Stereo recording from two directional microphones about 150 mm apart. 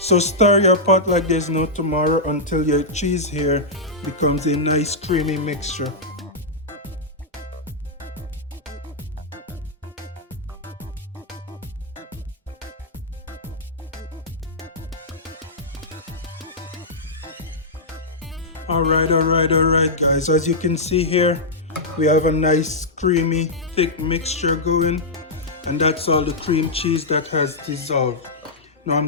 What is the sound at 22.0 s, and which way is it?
Speech, 55° left (ahead or behind).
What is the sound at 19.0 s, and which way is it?
Speech, 40° left (ahead or behind).